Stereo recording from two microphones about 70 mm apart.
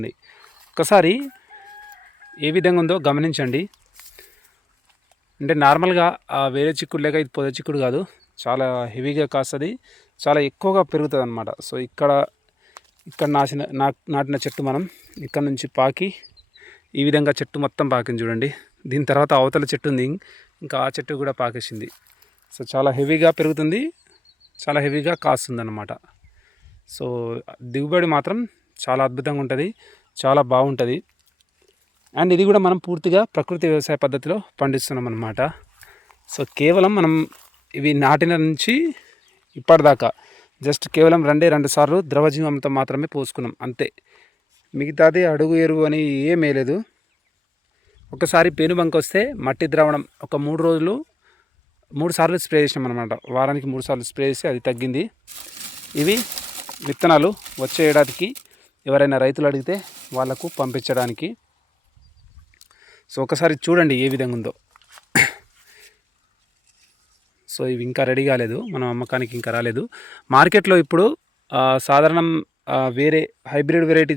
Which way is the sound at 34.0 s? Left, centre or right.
Right.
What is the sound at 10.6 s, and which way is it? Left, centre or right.
Speech, right.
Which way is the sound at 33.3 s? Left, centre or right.
Right.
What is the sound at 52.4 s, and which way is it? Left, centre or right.
Speech, right.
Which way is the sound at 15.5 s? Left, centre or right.
Right.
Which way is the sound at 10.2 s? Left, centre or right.
Centre.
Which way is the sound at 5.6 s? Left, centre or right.
Centre.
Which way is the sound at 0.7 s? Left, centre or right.
Right.